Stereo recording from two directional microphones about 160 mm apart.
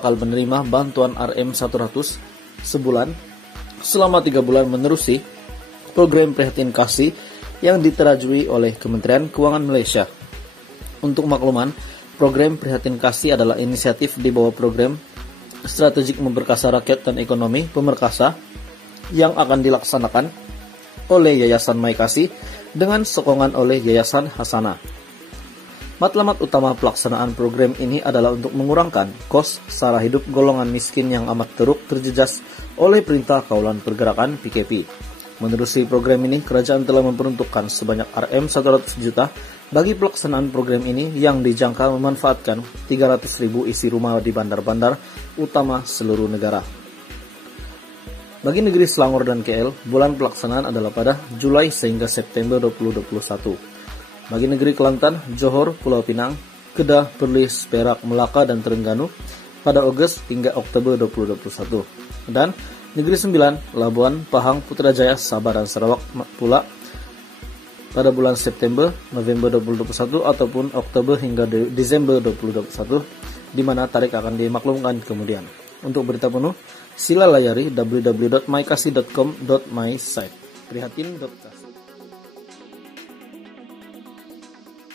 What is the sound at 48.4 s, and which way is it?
Speech, 20° left (ahead or behind).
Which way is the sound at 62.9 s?
20° left (ahead or behind).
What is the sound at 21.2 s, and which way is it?
Speech, 20° left (ahead or behind).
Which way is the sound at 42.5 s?
20° left (ahead or behind).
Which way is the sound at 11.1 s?
25° left (ahead or behind).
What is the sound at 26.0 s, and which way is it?
A man's voice, 20° left (ahead or behind).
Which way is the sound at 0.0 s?
30° left (ahead or behind).